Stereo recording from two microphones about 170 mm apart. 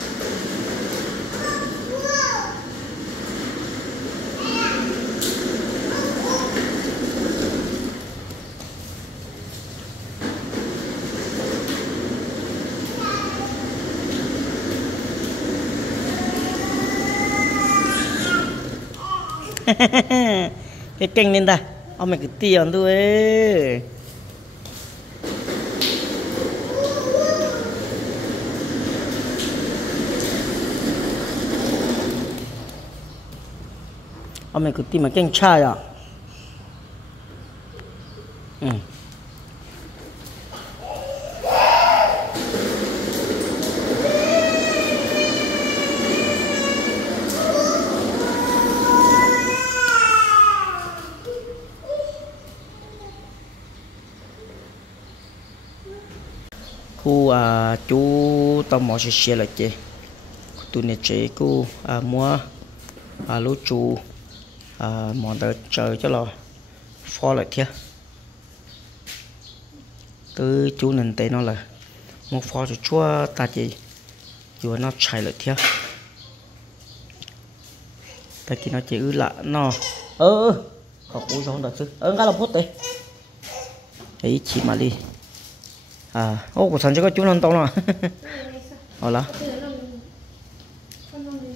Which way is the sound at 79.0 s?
5° left (ahead or behind).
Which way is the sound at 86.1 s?
15° right (ahead or behind).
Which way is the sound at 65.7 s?
5° left (ahead or behind).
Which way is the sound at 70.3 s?
10° left (ahead or behind).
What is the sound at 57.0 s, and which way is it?
Mantra, 25° left (ahead or behind).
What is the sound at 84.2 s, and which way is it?
Speech, 30° right (ahead or behind).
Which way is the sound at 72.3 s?
5° right (ahead or behind).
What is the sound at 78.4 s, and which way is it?
Speech, 10° right (ahead or behind).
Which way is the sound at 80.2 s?
25° right (ahead or behind).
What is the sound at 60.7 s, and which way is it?
Speech, 20° left (ahead or behind).